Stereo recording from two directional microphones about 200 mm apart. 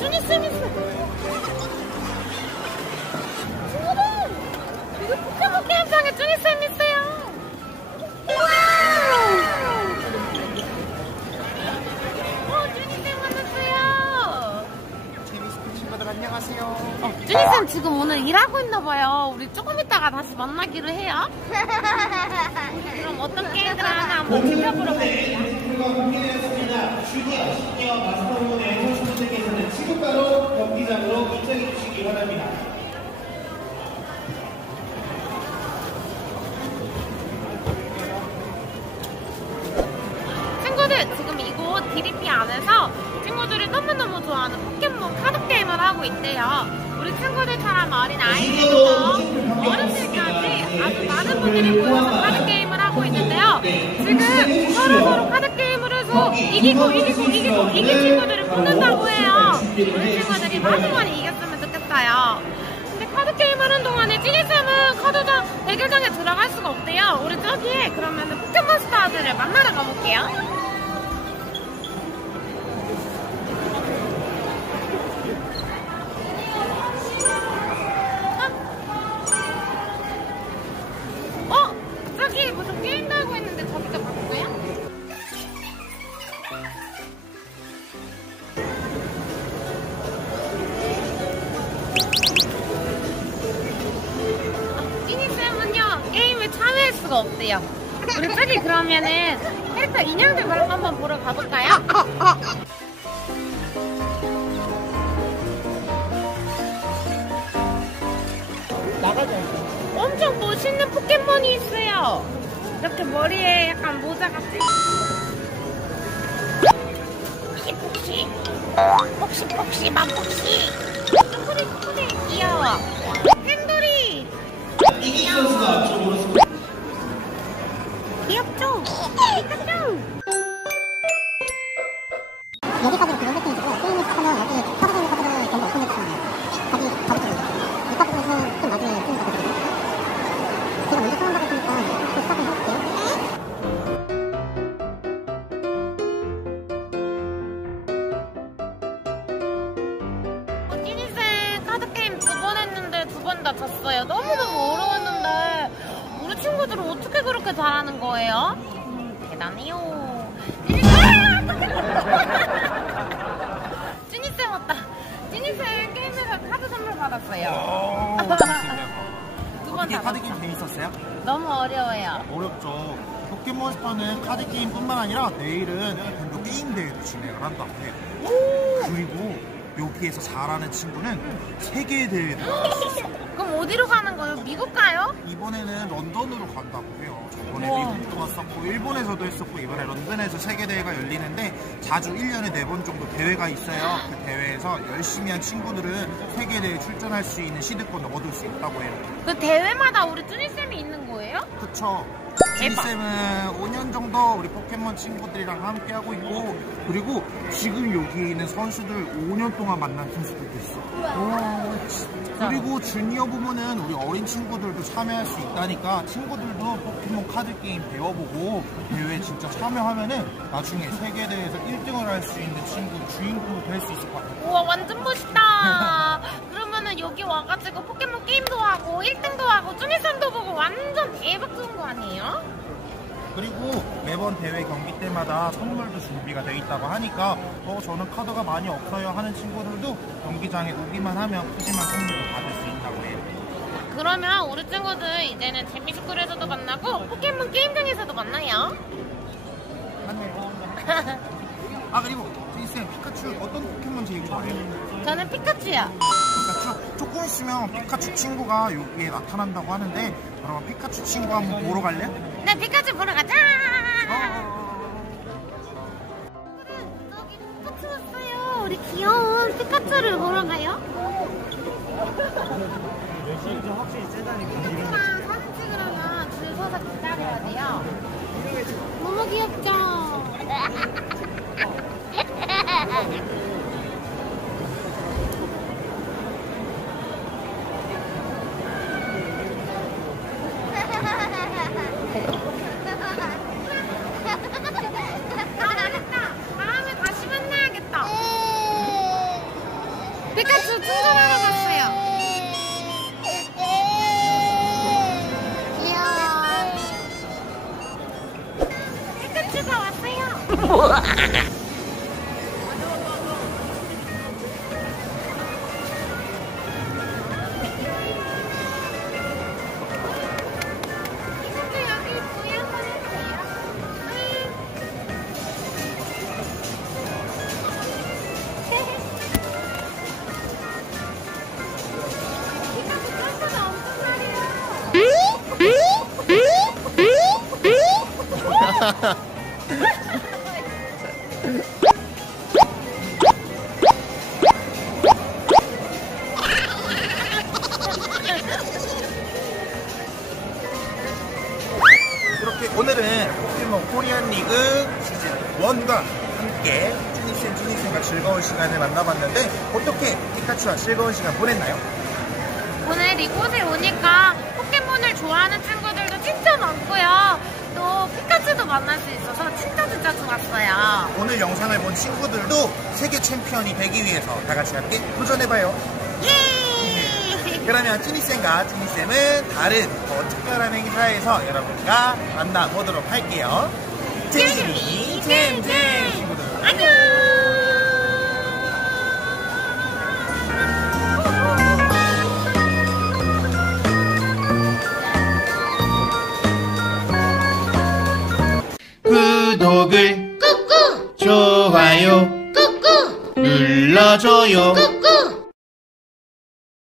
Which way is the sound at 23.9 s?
5° left (ahead or behind).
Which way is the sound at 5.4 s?
10° right (ahead or behind).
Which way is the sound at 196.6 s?
10° left (ahead or behind).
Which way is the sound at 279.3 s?
25° left (ahead or behind).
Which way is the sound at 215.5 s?
15° left (ahead or behind).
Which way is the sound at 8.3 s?
Centre (ahead or behind).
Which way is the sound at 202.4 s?
Centre (ahead or behind).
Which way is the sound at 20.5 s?
Centre (ahead or behind).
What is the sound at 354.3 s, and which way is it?
Speech, 10° left (ahead or behind).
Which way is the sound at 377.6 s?
15° left (ahead or behind).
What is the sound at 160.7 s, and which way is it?
Music, centre (ahead or behind).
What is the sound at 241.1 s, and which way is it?
Speech, 5° left (ahead or behind).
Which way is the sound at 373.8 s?
15° left (ahead or behind).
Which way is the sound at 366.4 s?
Centre (ahead or behind).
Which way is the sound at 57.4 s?
5° left (ahead or behind).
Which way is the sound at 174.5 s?
10° left (ahead or behind).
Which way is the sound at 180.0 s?
10° left (ahead or behind).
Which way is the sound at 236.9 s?
10° left (ahead or behind).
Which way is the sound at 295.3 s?
Centre (ahead or behind).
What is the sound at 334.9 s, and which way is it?
Music, centre (ahead or behind).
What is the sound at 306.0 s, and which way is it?
Child singing, centre (ahead or behind).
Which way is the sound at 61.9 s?
Centre (ahead or behind).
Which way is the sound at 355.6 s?
Centre (ahead or behind).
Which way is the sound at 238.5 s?
5° left (ahead or behind).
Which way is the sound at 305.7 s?
15° right (ahead or behind).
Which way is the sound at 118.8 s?
Centre (ahead or behind).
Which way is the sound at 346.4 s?
Centre (ahead or behind).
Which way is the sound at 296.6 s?
Centre (ahead or behind).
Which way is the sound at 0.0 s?
10° right (ahead or behind).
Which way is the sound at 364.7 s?
Centre (ahead or behind).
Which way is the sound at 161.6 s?
Centre (ahead or behind).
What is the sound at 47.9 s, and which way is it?
Music, 5° left (ahead or behind).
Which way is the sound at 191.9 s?
20° left (ahead or behind).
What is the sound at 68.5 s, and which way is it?
Speech, 15° left (ahead or behind).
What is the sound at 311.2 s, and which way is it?
Duck, centre (ahead or behind).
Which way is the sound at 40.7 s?
Centre (ahead or behind).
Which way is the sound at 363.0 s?
Centre (ahead or behind).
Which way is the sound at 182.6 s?
Centre (ahead or behind).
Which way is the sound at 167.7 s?
10° left (ahead or behind).